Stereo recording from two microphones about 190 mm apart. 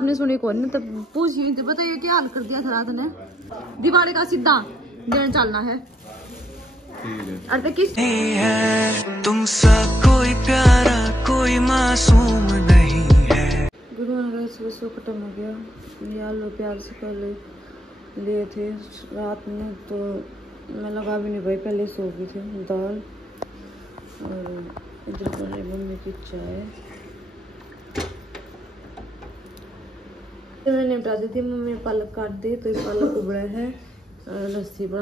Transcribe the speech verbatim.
हमने सुनी कौन ना तब पूछ ही थी, बताइए क्या हाल कर दिया था रात ने। दिवाली का सीधा दिन चलना है। अरे किस है तुमसा कोई प्यारा कोई मासूम नहीं है। गुरु सुबह खत्म हो गया। ये आलू प्यार से पहले लिए थे रात में, तो मैं लगा भी नहीं भाई, पहले सो गई थी। दाल और इधर बन रही मम्मी की चाय। मैंने निपटा दी थी, मम्मी ने पालक काट दी, तो पालक उबड़ा है, लस्सी बना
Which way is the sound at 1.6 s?
20° right (ahead or behind).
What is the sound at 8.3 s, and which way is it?
Music, centre (ahead or behind).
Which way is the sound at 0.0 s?
15° left (ahead or behind).